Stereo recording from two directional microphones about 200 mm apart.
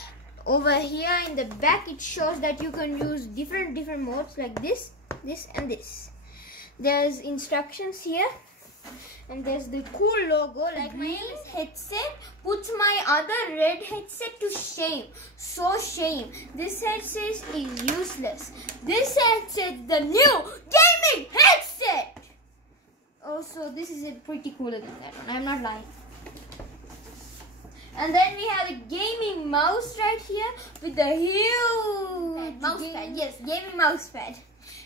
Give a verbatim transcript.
Over here in the back it shows that you can use different different modes like this, this and this. There's instructions here, and there's the cool logo. Like my headset puts my other red headset to shame. So shame. This headset is useless. This headset is the new gaming headset. Oh, so this is a pretty cooler than that one. I'm not lying. And then we have a gaming mouse right here with the huge mouse pad. Yes, gaming mouse pad.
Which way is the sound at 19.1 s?
20° left (ahead or behind).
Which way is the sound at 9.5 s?
50° left (ahead or behind).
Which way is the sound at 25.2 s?
20° left (ahead or behind).